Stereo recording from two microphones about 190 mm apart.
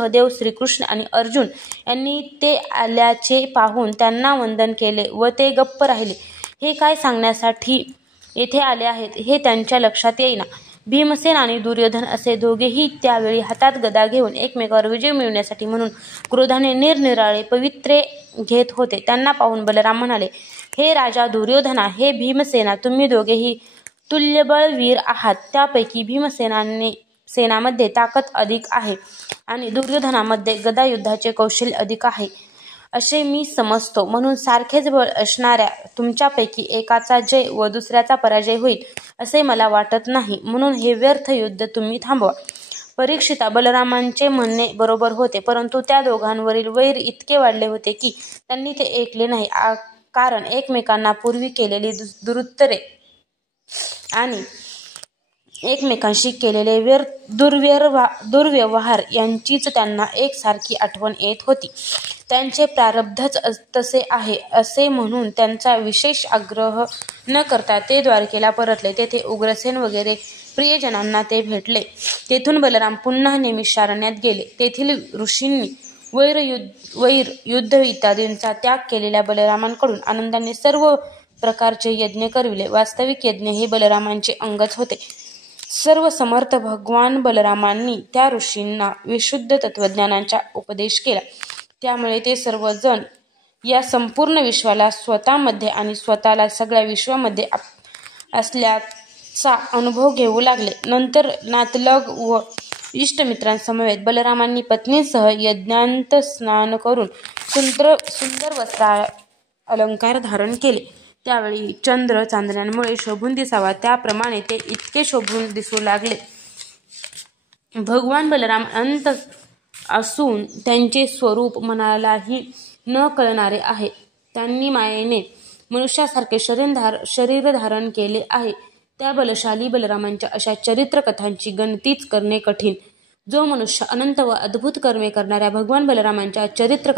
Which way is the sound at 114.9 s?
20° right (ahead or behind).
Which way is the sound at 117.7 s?
5° right (ahead or behind).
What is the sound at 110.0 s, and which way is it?
Speech, 45° right (ahead or behind).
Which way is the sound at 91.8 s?
20° right (ahead or behind).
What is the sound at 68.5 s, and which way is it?
Speech, 20° right (ahead or behind).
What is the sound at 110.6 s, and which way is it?
A woman's voice, 30° right (ahead or behind).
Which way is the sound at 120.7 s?
35° right (ahead or behind).